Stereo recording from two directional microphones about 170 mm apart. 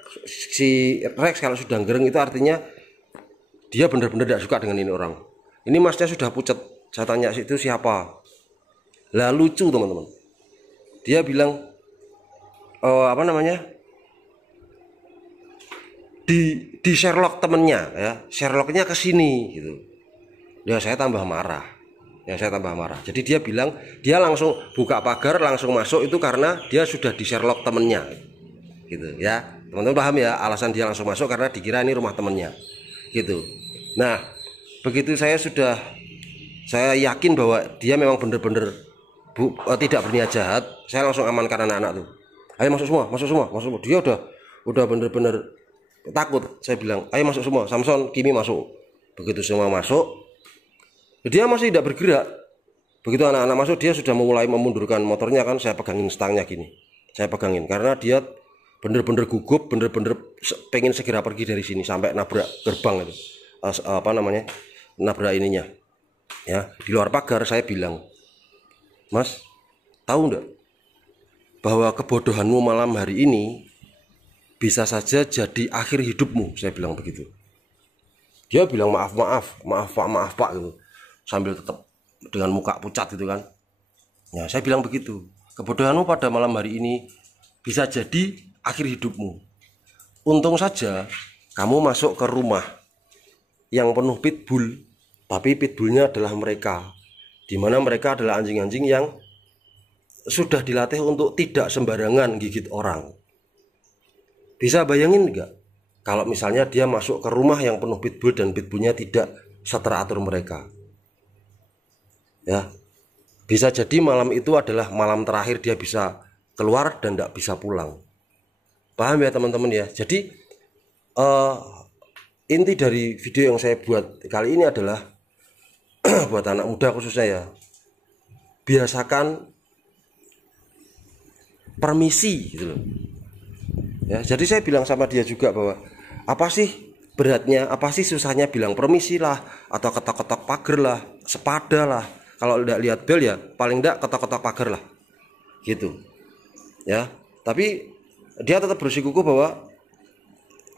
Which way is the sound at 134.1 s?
10° left (ahead or behind).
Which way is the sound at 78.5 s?
30° left (ahead or behind).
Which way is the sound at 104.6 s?
5° left (ahead or behind).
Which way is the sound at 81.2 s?
Centre (ahead or behind).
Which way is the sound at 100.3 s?
5° left (ahead or behind).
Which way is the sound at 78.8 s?
15° left (ahead or behind).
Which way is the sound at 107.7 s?
5° left (ahead or behind).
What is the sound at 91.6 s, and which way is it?
Speech, 15° left (ahead or behind).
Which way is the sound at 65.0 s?
10° left (ahead or behind).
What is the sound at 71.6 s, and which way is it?
A man's voice, 5° left (ahead or behind).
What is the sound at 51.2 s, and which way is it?
A man's voice, 10° left (ahead or behind).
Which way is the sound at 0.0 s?
Centre (ahead or behind).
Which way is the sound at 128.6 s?
15° left (ahead or behind).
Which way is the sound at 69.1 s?
10° left (ahead or behind).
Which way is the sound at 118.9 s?
10° left (ahead or behind).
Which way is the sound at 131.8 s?
10° left (ahead or behind).